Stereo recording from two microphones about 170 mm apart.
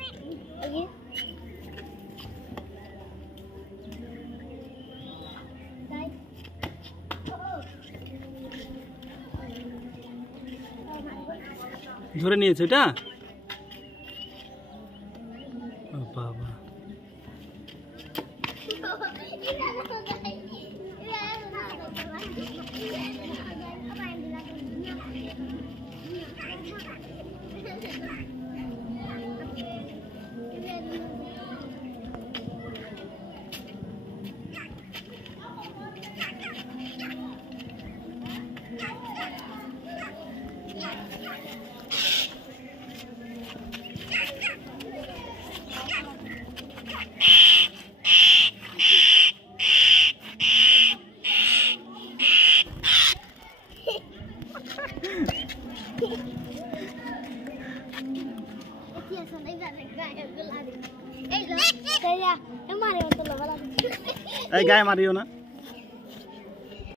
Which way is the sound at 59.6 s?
50° right (ahead or behind).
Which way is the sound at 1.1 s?
80° left.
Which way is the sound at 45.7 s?
5° right (ahead or behind).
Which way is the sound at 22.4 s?
Centre (ahead or behind).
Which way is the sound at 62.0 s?
40° left (ahead or behind).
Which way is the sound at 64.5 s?
Centre (ahead or behind).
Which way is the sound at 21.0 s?
25° left (ahead or behind).